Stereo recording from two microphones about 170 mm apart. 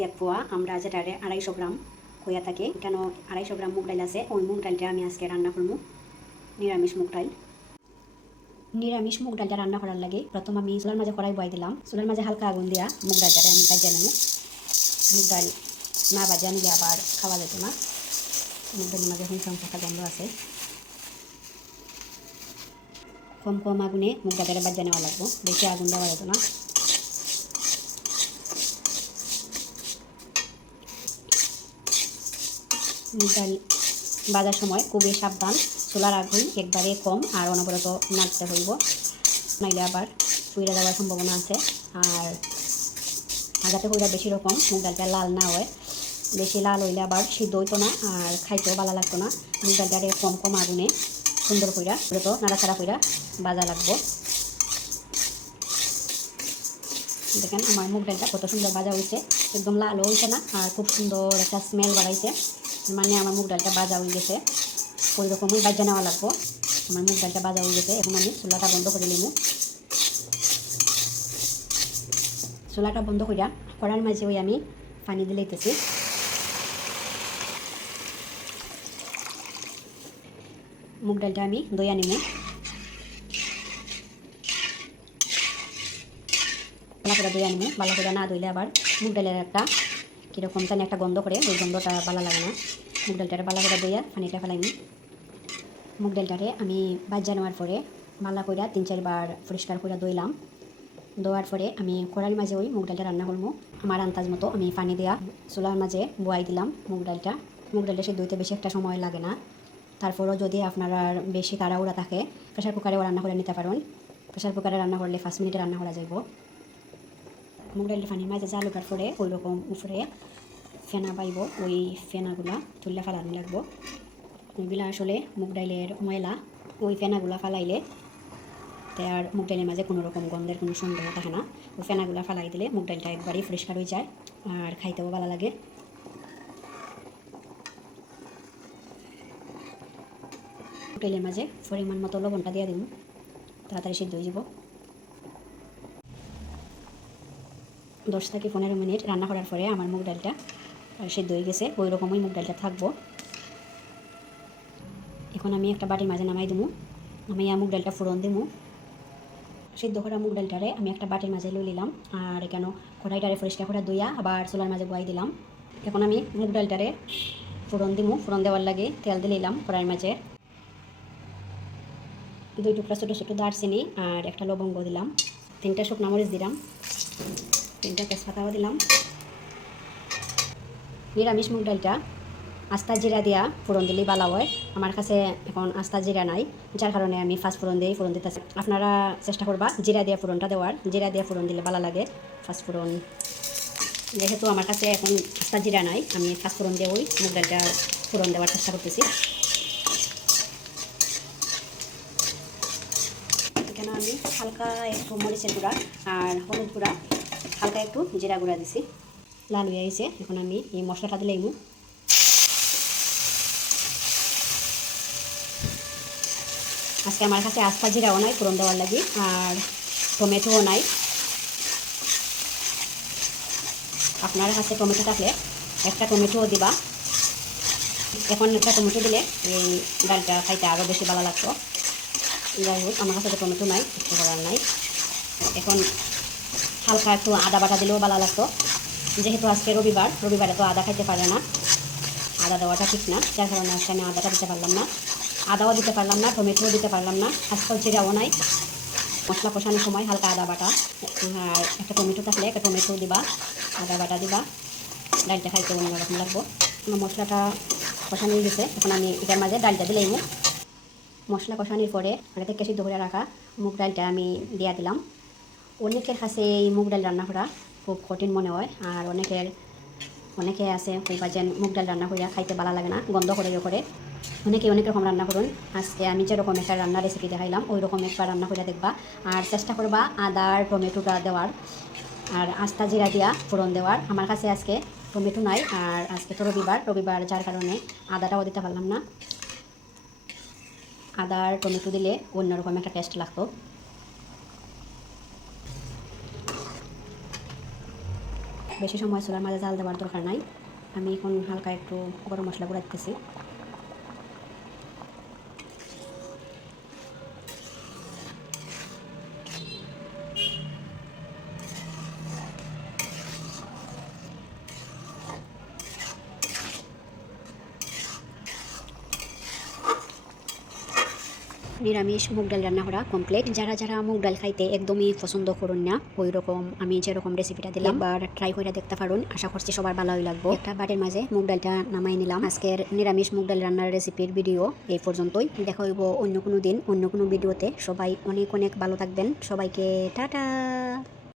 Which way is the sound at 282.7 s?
20° left (ahead or behind).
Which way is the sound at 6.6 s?
5° left (ahead or behind).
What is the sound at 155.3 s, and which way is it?
Speech, 25° left (ahead or behind).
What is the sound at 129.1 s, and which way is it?
Speech, 30° left (ahead or behind).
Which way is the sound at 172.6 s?
25° left (ahead or behind).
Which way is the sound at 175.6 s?
30° left (ahead or behind).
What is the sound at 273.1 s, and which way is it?
Speech, 20° left (ahead or behind).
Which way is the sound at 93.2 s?
20° left (ahead or behind).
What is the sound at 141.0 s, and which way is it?
Speech, 25° left (ahead or behind).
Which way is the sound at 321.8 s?
10° left (ahead or behind).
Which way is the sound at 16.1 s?
20° left (ahead or behind).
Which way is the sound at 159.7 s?
20° left (ahead or behind).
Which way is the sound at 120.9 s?
20° left (ahead or behind).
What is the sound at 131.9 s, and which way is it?
Speech, 35° left (ahead or behind).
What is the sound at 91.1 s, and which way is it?
Dishes, 15° left (ahead or behind).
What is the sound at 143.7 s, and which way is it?
Speech, 20° left (ahead or behind).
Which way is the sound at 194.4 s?
40° left (ahead or behind).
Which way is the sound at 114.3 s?
20° left (ahead or behind).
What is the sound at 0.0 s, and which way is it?
A woman's voice, 5° left (ahead or behind).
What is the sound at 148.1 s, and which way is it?
Speech, 25° left (ahead or behind).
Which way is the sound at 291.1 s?
25° left (ahead or behind).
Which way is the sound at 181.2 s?
20° left (ahead or behind).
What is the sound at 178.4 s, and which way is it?
Speech, 40° left (ahead or behind).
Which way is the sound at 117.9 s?
25° left (ahead or behind).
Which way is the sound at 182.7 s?
20° left (ahead or behind).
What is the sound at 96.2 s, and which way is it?
A woman's voice, 25° left (ahead or behind).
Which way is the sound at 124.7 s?
35° left (ahead or behind).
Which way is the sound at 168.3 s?
25° left (ahead or behind).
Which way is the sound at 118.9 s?
5° left (ahead or behind).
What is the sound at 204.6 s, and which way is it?
Speech, 5° left (ahead or behind).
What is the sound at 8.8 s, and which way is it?
A woman's voice, 20° left (ahead or behind).